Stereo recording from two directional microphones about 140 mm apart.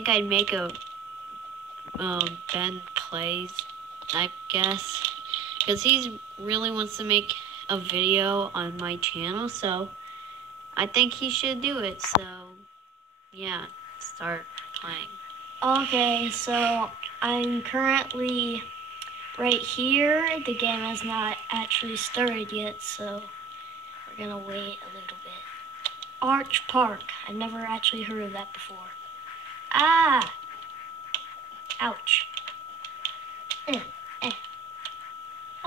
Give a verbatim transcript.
I'd make a um, Ben Plays, I guess, because he really wants to make a video on my channel, so I think he should do it. So yeah, start playing. Okay, so I'm currently right here. The game has not actually started yet, so we're gonna wait a little bit. Arch Park. I've never actually heard of that before. Ah! Ouch. Eh, eh.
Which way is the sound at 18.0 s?
5° right (ahead or behind).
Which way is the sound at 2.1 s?
20° right (ahead or behind).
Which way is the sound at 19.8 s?
5° right (ahead or behind).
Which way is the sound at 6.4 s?
30° right (ahead or behind).